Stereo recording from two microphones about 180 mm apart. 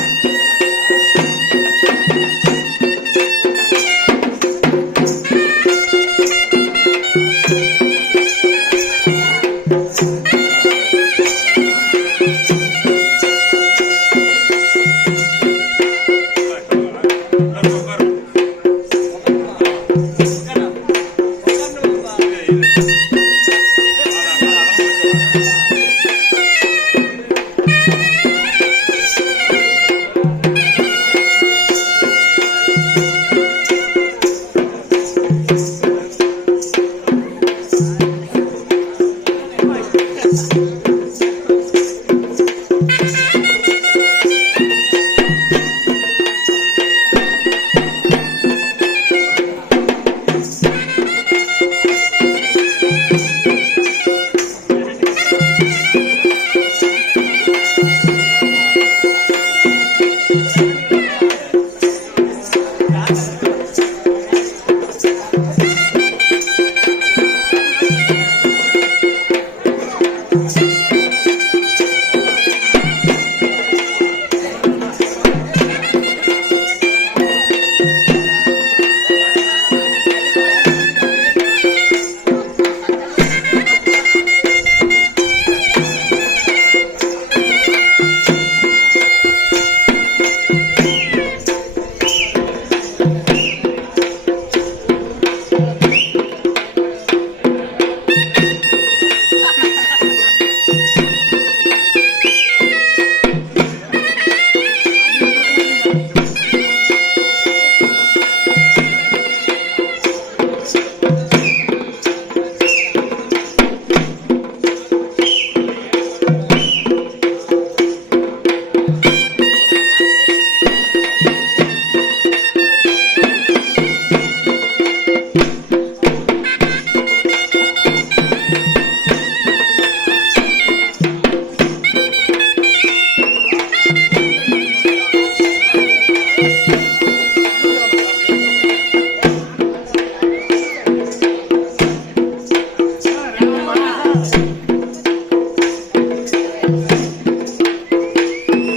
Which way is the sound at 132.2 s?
60° left (ahead or behind).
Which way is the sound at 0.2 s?
45° left (ahead or behind).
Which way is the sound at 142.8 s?
50° left (ahead or behind).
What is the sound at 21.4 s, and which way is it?
Music, 45° left (ahead or behind).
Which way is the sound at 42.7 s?
50° left (ahead or behind).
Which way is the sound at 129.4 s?
60° left (ahead or behind).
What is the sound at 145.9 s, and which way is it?
Music, 50° left (ahead or behind).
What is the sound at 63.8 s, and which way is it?
Music, 45° left (ahead or behind).